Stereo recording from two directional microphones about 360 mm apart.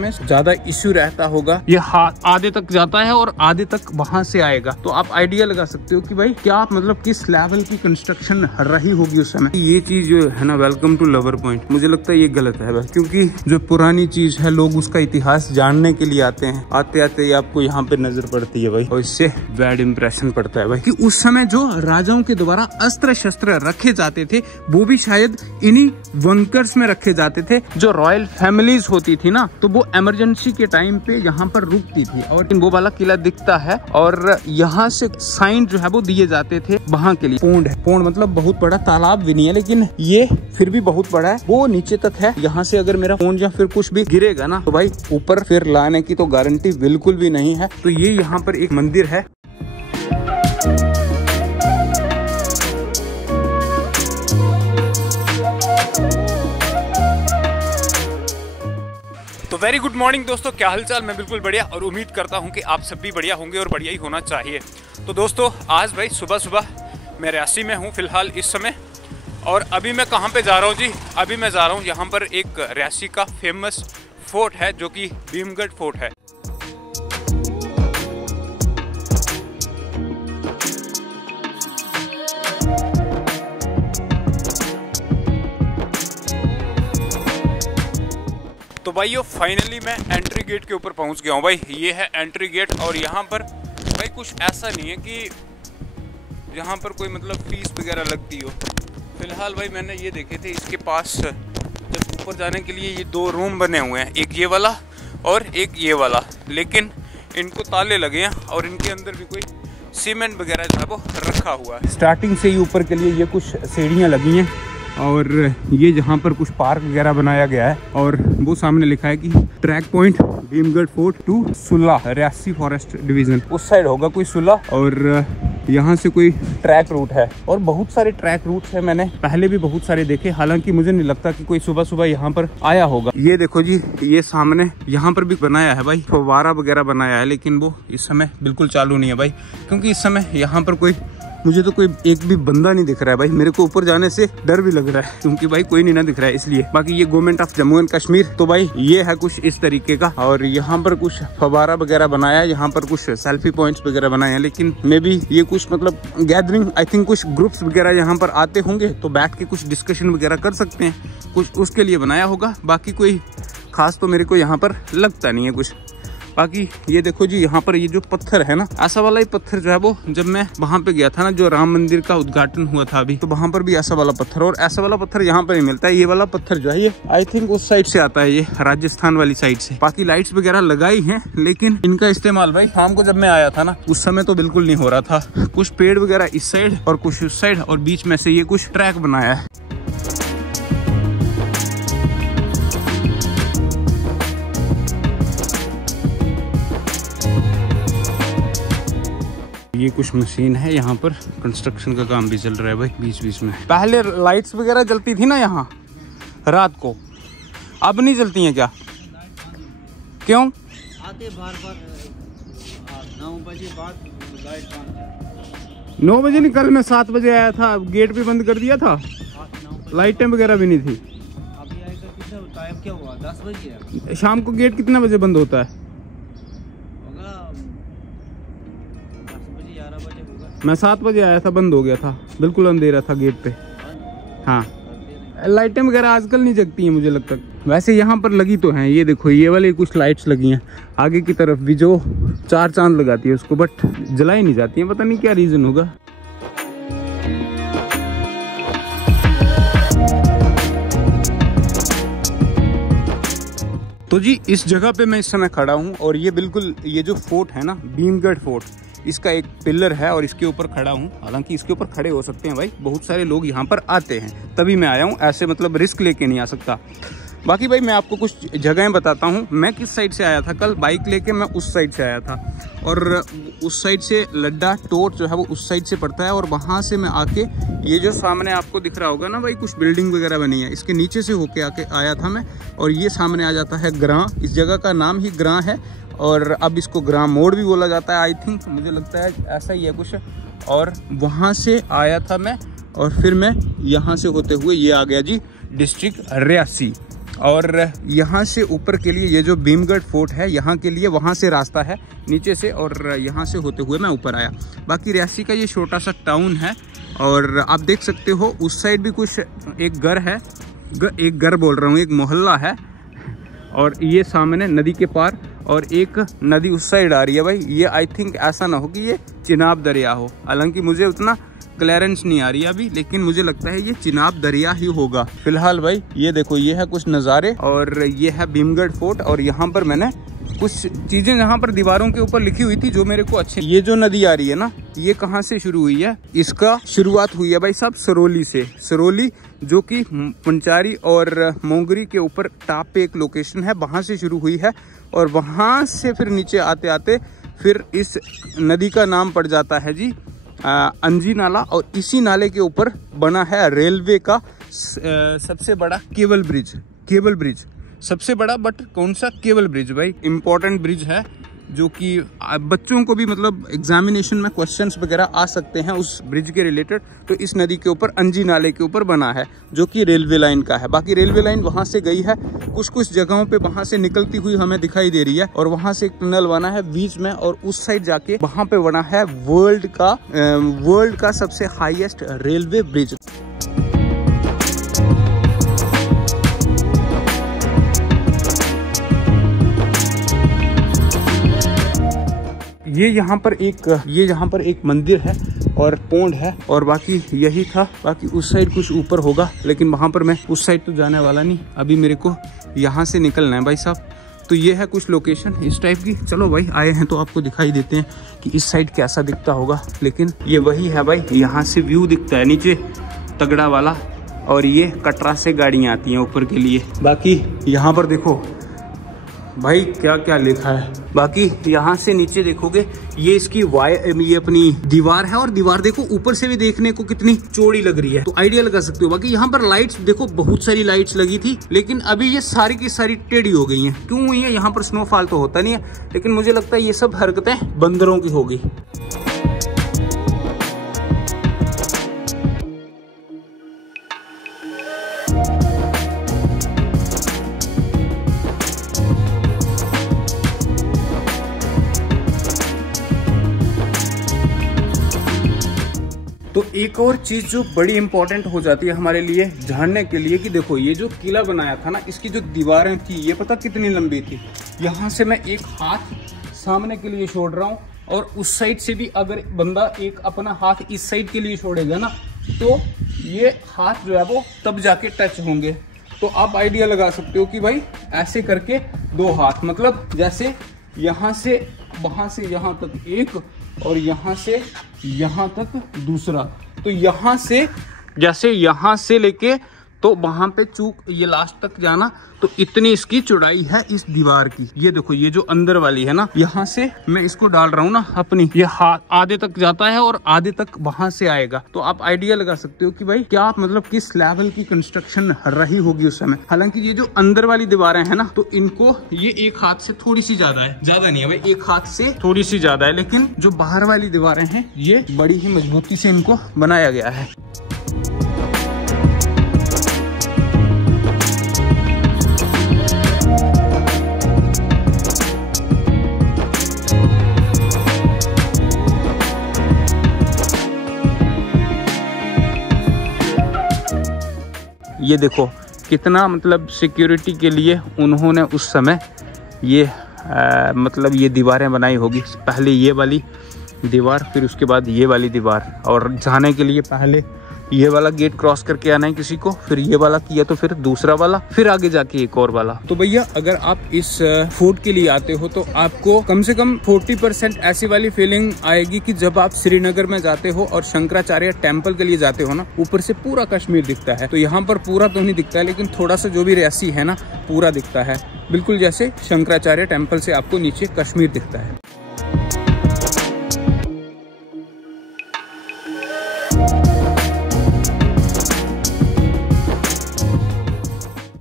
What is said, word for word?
में ज्यादा इश्यू रहता होगा। ये हाथ आधे तक जाता है और आधे तक वहां से आएगा। तो आप आइडिया लगा सकते हो कि भाई क्या मतलब किस लेवल की कंस्ट्रक्शन रही होगी उस समय। ये चीज जो है ना, वेलकम टू लवर पॉइंट, मुझे लगता है ये गलत है भाई, क्योंकि जो पुरानी चीज है लोग उसका इतिहास जानने के लिए आते हैं। आते आते ही आपको यहाँ पे नजर पड़ती है भाई, और इससे बैड इंप्रेशन पड़ता है भाई कि उस समय जो राजाओं के द्वारा अस्त्र शस्त्र रखे जाते थे वो भी शायद इन्हीं बंकर्स में रखे जाते थे। जो रॉयल फैमिलीज होती थी ना, तो वो इमरजेंसी के टाइम पे यहाँ पर रुकती थी। और वो वाला किला दिखता है और यहाँ से साइन जो है वो दिए जाते थे वहाँ के लिए। पोंड है, पोंड मतलब बहुत बड़ा तालाब भी नहीं है, लेकिन ये फिर भी बहुत बड़ा है, वो नीचे तक है। यहाँ से अगर मेरा फोन या फिर कुछ भी गिरेगा ना तो भाई ऊपर फिर लाने की तो गारंटी बिल्कुल भी नहीं है। तो ये यहाँ पर एक मंदिर है। तो वेरी गुड मॉर्निंग दोस्तों, क्या हालचाल। मैं बिल्कुल बढ़िया और उम्मीद करता हूँ कि आप सब भी बढ़िया होंगे और बढ़िया ही होना चाहिए। तो दोस्तों आज भाई सुबह सुबह मैं रियासी में हूँ फिलहाल इस समय, और अभी मैं कहाँ पे जा रहा हूँ जी, अभी मैं जा रहा हूँ यहाँ पर एक रियासी का फेमस फोर्ट है जो कि भीमगढ़ फोर्ट है। तो भाई यो फाइनली मैं एंट्री गेट के ऊपर पहुंच गया हूं भाई। ये है एंट्री गेट, और यहाँ पर भाई कुछ ऐसा नहीं है कि यहाँ पर कोई मतलब फीस वगैरह लगती हो। फिलहाल भाई मैंने ये देखे थे, इसके पास जब ऊपर जाने के लिए ये दो रूम बने हुए हैं, एक ये वाला और एक ये वाला, लेकिन इनको ताले लगे हैं और इनके अंदर भी कोई सीमेंट वगैरह जो है वो रखा हुआ है। स्टार्टिंग से ही ऊपर के लिए ये कुछ सीढ़ियाँ लगी हैं, और ये जहाँ पर कुछ पार्क वगैरह बनाया गया है, और वो सामने लिखा है कि track point Bhimgarh fort to Sulla Reasi forest division. उस साइड होगा कोई सुल्ला, और यहाँ से कोई ट्रैक रूट है। और बहुत सारे ट्रैक रूट्स हैं, मैंने पहले भी बहुत सारे देखे, हालांकि मुझे नहीं लगता कि कोई सुबह सुबह यहाँ पर आया होगा। ये देखो जी, ये सामने यहाँ पर भी बनाया है भाई, फव्वारा वगैरह बनाया है, लेकिन वो इस समय बिल्कुल चालू नहीं है भाई, क्योंकि इस समय यहाँ पर कोई मुझे तो कोई एक भी बंदा नहीं दिख रहा है भाई। मेरे को ऊपर जाने से डर भी लग रहा है, क्योंकि भाई कोई नहीं ना दिख रहा है इसलिए। बाकी ये government of Jammu and Kashmir, तो भाई ये है कुछ इस तरीके का। और यहाँ पर कुछ फव्वारा वगैरह बनाया है, यहाँ पर कुछ सेल्फी पॉइंट्स वगैरह बनाए हैं, लेकिन मे बी ये कुछ मतलब गैदरिंग, आई थिंक कुछ ग्रुप्स वगैरह यहाँ पर आते होंगे, तो बैठ के कुछ डिस्कशन वगैरह कर सकते हैं, कुछ उसके लिए बनाया होगा। बाकी कोई खास तो मेरे को यहाँ पर लगता नहीं है कुछ। बाकी ये देखो जी, यहाँ पर ये जो पत्थर है ना, ऐसा वाला ही पत्थर जो है वो जब मैं वहाँ पे गया था ना, जो राम मंदिर का उद्घाटन हुआ था अभी, तो वहाँ पर भी ऐसा वाला पत्थर, और ऐसा वाला पत्थर यहाँ पर ही मिलता है। ये वाला पत्थर जो है ये आई थिंक उस साइड से आता है, ये राजस्थान वाली साइड से। बाकी लाइट्स वगैरह लगाई हैं, लेकिन इनका इस्तेमाल भाई शाम को जब मैं आया था ना उस समय तो बिल्कुल नहीं हो रहा था। कुछ पेड़ वगैरह इस साइड और कुछ उस साइड, और बीच में से ये कुछ ट्रैक बनाया है। ये कुछ मशीन है, यहाँ पर कंस्ट्रक्शन का काम भी चल रहा है भाई बीच बीच में। पहले लाइट्स वगैरह जलती थी ना यहाँ रात को, अब नहीं जलती हैं क्या? क्यों? आते बार बार नौ बजे बाद लाइट बंद। नौ बजे नहीं, कल मैं सात बजे आया था, गेट भी बंद कर दिया था, लाइटें वगैरह भी नहीं थी। अभी आएगा कितना टाइम क्या हुआ? दस बजे। शाम को गेट कितना बजे बंद होता है? मैं सात बजे आया था, बंद हो गया था, बिल्कुल अंधेरा था गेट पे। हाँ, लाइटें वगैरह आजकल नहीं जगती हैं मुझे लगता। वैसे यहाँ पर लगी तो हैं, ये देखो ये वाली कुछ लाइट्स लगी हैं आगे की तरफ भी, जो चार चांद लगाती है उसको, बट जलाई नहीं जाती है, पता नहीं क्या रीजन होगा। तो जी इस जगह पे मैं इस समय खड़ा हूँ, और ये बिल्कुल ये जो फोर्ट है ना, भीमगढ़ फोर्ट, इसका एक पिलर है और इसके ऊपर खड़ा हूँ। हालांकि इसके ऊपर खड़े हो सकते हैं भाई, बहुत सारे लोग यहाँ पर आते हैं, तभी मैं आया हूँ, ऐसे मतलब रिस्क लेके नहीं आ सकता। बाकी भाई मैं आपको कुछ जगहें बताता हूँ। मैं किस साइड से आया था कल, बाइक लेके मैं उस साइड से आया था, और उस साइड से लड्डा टोट जो है वो उस साइड से पड़ता है, और वहाँ से मैं आके ये जो सामने आपको दिख रहा होगा ना भाई, कुछ बिल्डिंग वगैरह बनी है, इसके नीचे से होके आके आया था मैं, और ये सामने आ जाता है ग्रां। इस जगह का नाम ही ग्रां है, और अब इसको ग्रां मोड़ भी बोला जाता है आई थिंक, मुझे लगता है ऐसा ही है कुछ। और वहाँ से आया था मैं, और फिर मैं यहाँ से होते हुए ये आ गया जी डिस्ट्रिक्ट रियासी, और यहाँ से ऊपर के लिए ये जो भीमगढ़ फोर्ट है यहाँ के लिए वहाँ से रास्ता है नीचे से, और यहाँ से होते हुए मैं ऊपर आया। बाकी रियासी का ये छोटा सा टाउन है, और आप देख सकते हो उस साइड भी कुछ एक घर है, ग, एक घर बोल रहा हूँ, एक मोहल्ला है। और ये सामने नदी के पार और एक नदी उस साइड आ रही है भाई। ये आई थिंक ऐसा ना हो कि ये चिनाब दरिया हो, हालांकि मुझे उतना क्लियरेंस नहीं आ रही है अभी, लेकिन मुझे लगता है ये चिनाब दरिया ही होगा। फिलहाल भाई ये देखो, ये है कुछ नज़ारे और ये है भीमगढ़ फोर्ट। और यहाँ पर मैंने कुछ चीजें यहाँ पर दीवारों के ऊपर लिखी हुई थी जो मेरे को अच्छे। ये जो नदी आ रही है ना, ये कहाँ से शुरू हुई है? इसका शुरुआत हुई है भाई साहब सरौली से। सरौली जो कि पंचारी और मोंगरी के ऊपर टाप पे एक लोकेशन है, वहां से शुरू हुई है। और वहां से फिर नीचे आते आते फिर इस नदी का नाम पड़ जाता है जी आ, अंजी नाला। और इसी नाले के ऊपर बना है रेलवे का आ, सबसे बड़ा केबल ब्रिज। केबल ब्रिज सबसे बड़ा, बट कौन सा? केबल ब्रिज भाई, इम्पोर्टेंट ब्रिज है जो कि बच्चों को भी मतलब एग्जामिनेशन में क्वेश्चंस वगैरह आ सकते हैं उस ब्रिज के रिलेटेड। तो इस नदी के ऊपर अंजी नाले के ऊपर बना है जो कि रेलवे लाइन का है। बाकी रेलवे लाइन वहां से गई है, कुछ कुछ जगहों पे वहां से निकलती हुई हमें दिखाई दे रही है। और वहां से एक टनल बना है बीच में, और उस साइड जाके वहां पे बना है वर्ल्ड का वर्ल्ड का सबसे हाईएस्ट रेलवे ब्रिज। ये यहाँ पर एक ये यहाँ पर एक मंदिर है और पोंड है, और बाकी यही था। बाकी उस साइड कुछ ऊपर होगा, लेकिन वहाँ पर मैं उस साइड तो जाने वाला नहीं, अभी मेरे को यहाँ से निकलना है भाई साहब। तो ये है कुछ लोकेशन इस टाइप की। चलो भाई आए हैं तो आपको दिखाई देते हैं कि इस साइड कैसा दिखता होगा। लेकिन ये वही है भाई, यहाँ से व्यू दिखता है नीचे तगड़ा वाला, और ये कटरा से गाड़ियाँ आती हैं ऊपर के लिए। बाकी यहाँ पर देखो भाई क्या क्या लिखा है। बाकी यहाँ से नीचे देखोगे ये इसकी वाय ये अपनी दीवार है, और दीवार देखो ऊपर से भी देखने को कितनी चौड़ी लग रही है, तो आइडिया लगा सकते हो। बाकी यहाँ पर लाइट्स देखो, बहुत सारी लाइट्स लगी थी, लेकिन अभी ये सारी की सारी टेढ़ी हो गई हैं। क्यों हुई है? यहाँ पर स्नोफॉल तो होता नहीं है, लेकिन मुझे लगता है ये सब हरकतें बंदरों की होगी। तो एक और चीज जो बड़ी इंपॉर्टेंट हो जाती है हमारे लिए जानने के लिए कि देखो ये जो किला बनाया था ना, इसकी जो दीवारें थी ये पता कितनी लंबी थी। यहाँ से मैं एक हाथ सामने के लिए छोड़ रहा हूँ, और उस साइड से भी अगर बंदा एक अपना हाथ इस साइड के लिए छोड़ेगा ना, तो ये हाथ जो है वो तब जाके टच होंगे। तो आप आइडिया लगा सकते हो कि भाई ऐसे करके दो हाथ, मतलब जैसे यहाँ से वहां से यहाँ तक एक, और यहाँ से यहाँ तक दूसरा। तो यहाँ से जैसे यहाँ से लेके तो वहां पे चूक ये लास्ट तक जाना, तो इतनी इसकी चौड़ाई है इस दीवार की। ये देखो ये जो अंदर वाली है ना, यहाँ से मैं इसको डाल रहा हूँ ना अपनी, ये हाथ आधे तक जाता है और आधे तक वहां से आएगा। तो आप आइडिया लगा सकते हो कि भाई क्या मतलब किस लेवल की कंस्ट्रक्शन रही होगी उस समय। हालांकि ये जो अंदर वाली दीवारें हैं ना, तो इनको ये एक हाथ से थोड़ी सी ज्यादा है, ज्यादा नहीं है भाई, एक हाथ से थोड़ी सी ज्यादा है। लेकिन जो बाहर वाली दीवारें हैं ये बड़ी ही मजबूती से इनको बनाया गया है। ये देखो कितना मतलब सिक्योरिटी के लिए उन्होंने उस समय ये आ, मतलब ये दीवारें बनाई होगी। पहले ये वाली दीवार, फिर उसके बाद ये वाली दीवार, और जाने के लिए पहले ये वाला गेट क्रॉस करके आना है किसी को, फिर ये वाला किया तो फिर दूसरा वाला, फिर आगे जाके एक और वाला। तो भैया अगर आप इस फोर्ट के लिए आते हो तो आपको कम से कम चालीस परसेंट ऐसी वाली फीलिंग आएगी कि जब आप श्रीनगर में जाते हो और शंकराचार्य टेम्पल के लिए जाते हो ना, ऊपर से पूरा कश्मीर दिखता है। तो यहाँ पर पूरा तो नहीं दिखता है, लेकिन थोड़ा सा जो भी रियासी है ना पूरा दिखता है, बिल्कुल जैसे शंकराचार्य टेम्पल से आपको नीचे कश्मीर दिखता है।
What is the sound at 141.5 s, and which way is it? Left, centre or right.
Speech, centre.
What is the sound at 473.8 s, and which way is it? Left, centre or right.
Speech, centre.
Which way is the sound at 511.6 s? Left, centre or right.
Centre.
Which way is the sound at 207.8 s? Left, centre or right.
Centre.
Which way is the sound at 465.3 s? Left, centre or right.
Centre.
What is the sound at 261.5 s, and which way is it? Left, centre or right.
Speech, centre.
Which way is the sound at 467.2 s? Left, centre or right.
Right.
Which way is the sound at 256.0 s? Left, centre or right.
Centre.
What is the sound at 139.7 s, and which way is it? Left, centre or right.
Speech, centre.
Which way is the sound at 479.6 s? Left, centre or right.
Centre.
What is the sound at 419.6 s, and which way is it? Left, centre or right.
A man's voice, centre.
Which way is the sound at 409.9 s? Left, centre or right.
Centre.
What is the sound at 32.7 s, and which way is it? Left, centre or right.
Speech, centre.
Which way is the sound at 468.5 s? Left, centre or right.
Centre.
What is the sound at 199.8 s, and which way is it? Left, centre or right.
A man's voice, centre.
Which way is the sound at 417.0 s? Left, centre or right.
Left.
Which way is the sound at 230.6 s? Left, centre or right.
Centre.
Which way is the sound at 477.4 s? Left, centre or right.
Centre.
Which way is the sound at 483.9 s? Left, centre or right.
Centre.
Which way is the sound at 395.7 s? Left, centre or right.
Centre.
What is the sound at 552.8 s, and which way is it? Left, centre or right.
Speech, centre.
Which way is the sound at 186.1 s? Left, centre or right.
Centre.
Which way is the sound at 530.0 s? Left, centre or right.
Centre.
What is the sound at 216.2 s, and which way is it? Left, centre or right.
A man's voice, centre.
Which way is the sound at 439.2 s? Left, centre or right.
Centre.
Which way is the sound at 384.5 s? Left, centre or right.
Centre.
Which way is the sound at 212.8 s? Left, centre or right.
Centre.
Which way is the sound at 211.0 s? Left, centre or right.
Centre.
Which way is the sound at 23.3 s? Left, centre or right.
Centre.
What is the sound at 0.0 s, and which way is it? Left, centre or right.
Speech, centre.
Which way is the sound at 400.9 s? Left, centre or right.
Right.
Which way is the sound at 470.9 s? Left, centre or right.
Centre.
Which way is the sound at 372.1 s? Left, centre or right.
Centre.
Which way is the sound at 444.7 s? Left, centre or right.
Centre.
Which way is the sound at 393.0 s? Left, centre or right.
Centre.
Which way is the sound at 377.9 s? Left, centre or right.
Centre.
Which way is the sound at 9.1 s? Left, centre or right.
Centre.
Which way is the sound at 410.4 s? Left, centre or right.
Centre.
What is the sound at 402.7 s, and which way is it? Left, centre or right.
Speech, centre.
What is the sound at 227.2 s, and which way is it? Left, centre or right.
Vehicle, centre.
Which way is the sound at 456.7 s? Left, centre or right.
Centre.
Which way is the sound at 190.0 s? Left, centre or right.
Centre.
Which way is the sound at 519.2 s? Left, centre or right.
Centre.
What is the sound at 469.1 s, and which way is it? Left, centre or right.
Speech, right.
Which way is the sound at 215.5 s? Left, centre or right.
Centre.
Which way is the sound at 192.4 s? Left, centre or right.
Centre.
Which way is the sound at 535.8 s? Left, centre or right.
Centre.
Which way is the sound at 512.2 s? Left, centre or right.
Centre.